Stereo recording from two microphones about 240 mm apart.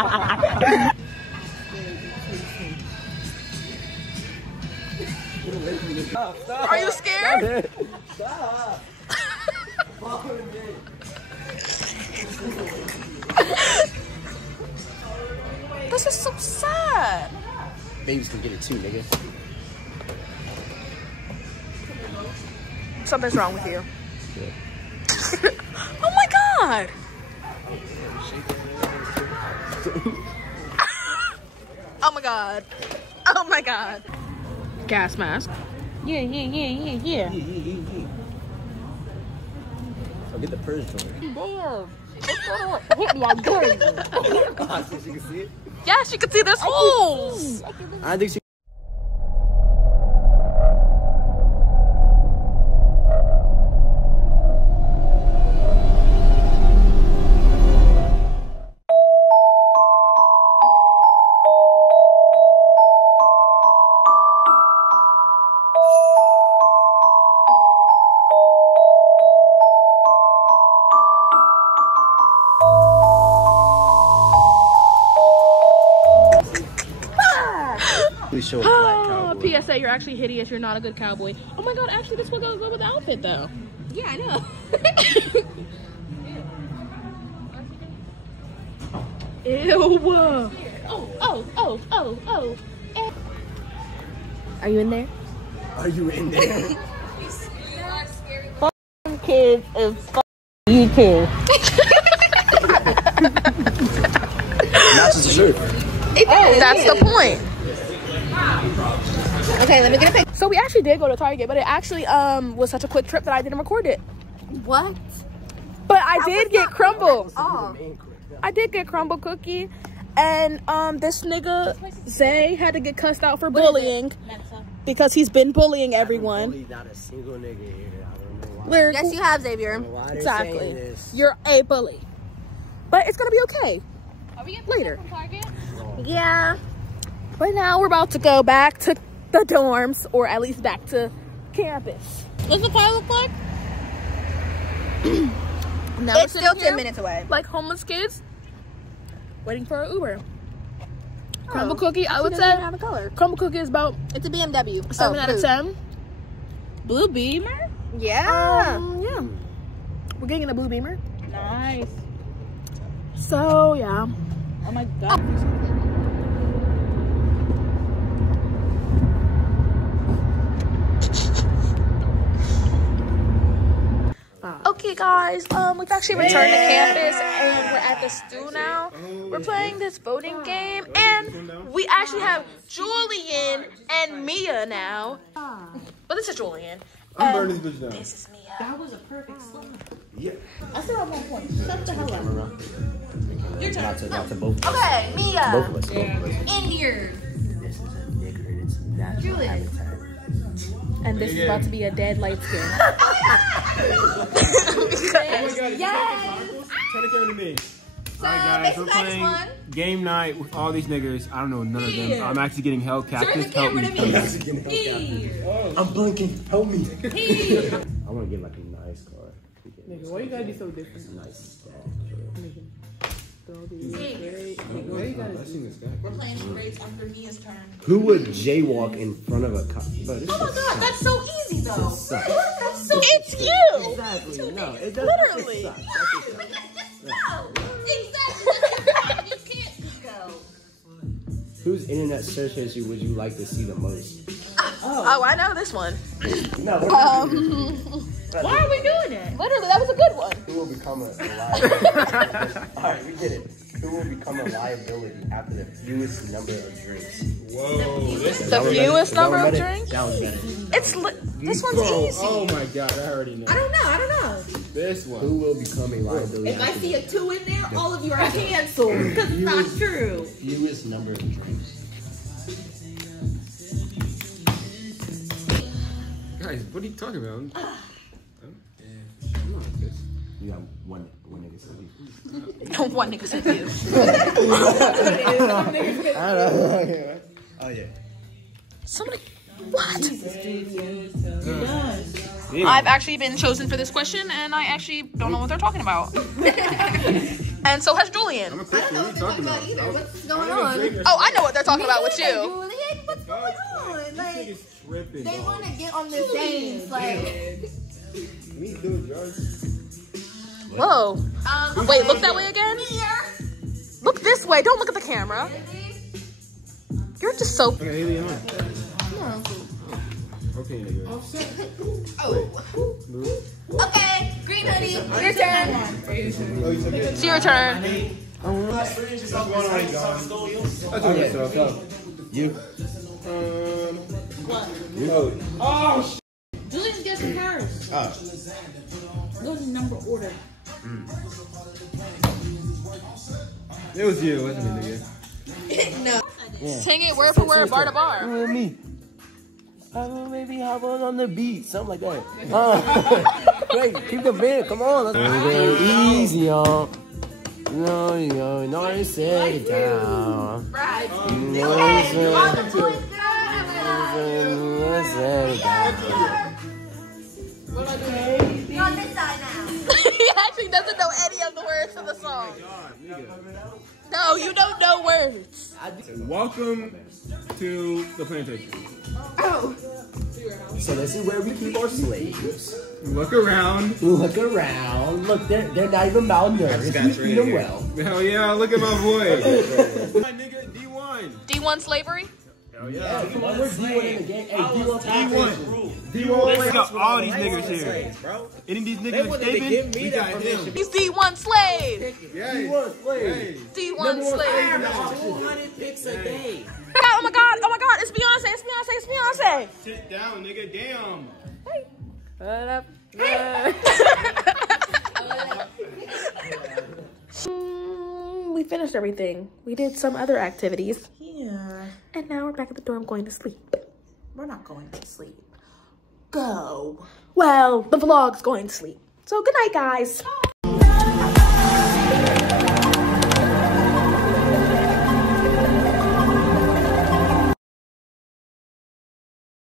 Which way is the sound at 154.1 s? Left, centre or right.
Centre.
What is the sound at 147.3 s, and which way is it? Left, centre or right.
A woman's voice, centre.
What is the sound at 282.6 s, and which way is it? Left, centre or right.
Speech, centre.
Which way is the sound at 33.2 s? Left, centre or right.
Centre.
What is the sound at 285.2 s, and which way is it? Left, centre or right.
Speech, right.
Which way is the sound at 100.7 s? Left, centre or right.
Centre.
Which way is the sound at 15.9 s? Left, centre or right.
Centre.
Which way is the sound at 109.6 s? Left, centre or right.
Right.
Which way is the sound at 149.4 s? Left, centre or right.
Centre.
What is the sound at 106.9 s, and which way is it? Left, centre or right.
Speech, centre.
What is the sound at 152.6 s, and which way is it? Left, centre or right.
Speech, centre.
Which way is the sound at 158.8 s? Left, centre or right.
Centre.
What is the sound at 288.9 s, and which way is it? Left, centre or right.
Speech, right.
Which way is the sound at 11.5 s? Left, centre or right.
Left.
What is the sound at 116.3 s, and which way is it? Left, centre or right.
Speech, centre.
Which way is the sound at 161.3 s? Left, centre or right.
Left.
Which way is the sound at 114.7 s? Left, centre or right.
Centre.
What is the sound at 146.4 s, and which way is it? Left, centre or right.
A woman's voice, centre.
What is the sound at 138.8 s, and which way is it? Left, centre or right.
Speech, centre.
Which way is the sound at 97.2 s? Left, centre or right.
Centre.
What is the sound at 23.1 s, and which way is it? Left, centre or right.
Speech, centre.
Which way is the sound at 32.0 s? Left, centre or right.
Centre.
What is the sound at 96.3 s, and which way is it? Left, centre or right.
A woman's voice, right.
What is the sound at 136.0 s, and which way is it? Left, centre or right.
A woman's voice, centre.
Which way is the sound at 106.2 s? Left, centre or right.
Right.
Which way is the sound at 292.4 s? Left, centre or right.
Centre.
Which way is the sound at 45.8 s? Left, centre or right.
Centre.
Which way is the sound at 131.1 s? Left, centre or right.
Centre.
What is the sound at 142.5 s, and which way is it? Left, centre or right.
Speech, left.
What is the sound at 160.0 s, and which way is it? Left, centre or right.
Speech, centre.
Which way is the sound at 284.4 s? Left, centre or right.
Centre.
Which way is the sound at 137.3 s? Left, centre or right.
Centre.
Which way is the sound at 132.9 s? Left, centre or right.
Centre.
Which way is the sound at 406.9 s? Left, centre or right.
Centre.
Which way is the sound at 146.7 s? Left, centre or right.
Centre.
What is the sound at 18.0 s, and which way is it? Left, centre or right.
Speech, left.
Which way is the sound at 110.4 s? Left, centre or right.
Centre.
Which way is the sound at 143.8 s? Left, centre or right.
Right.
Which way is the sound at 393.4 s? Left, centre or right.
Right.